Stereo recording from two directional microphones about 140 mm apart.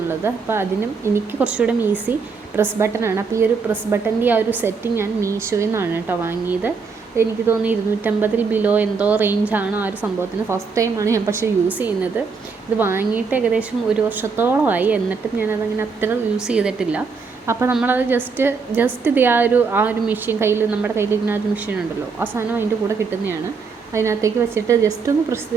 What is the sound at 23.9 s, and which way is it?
A woman's voice, 20° right (ahead or behind).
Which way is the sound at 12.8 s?
15° right (ahead or behind).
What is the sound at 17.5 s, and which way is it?
A woman's voice, 20° right (ahead or behind).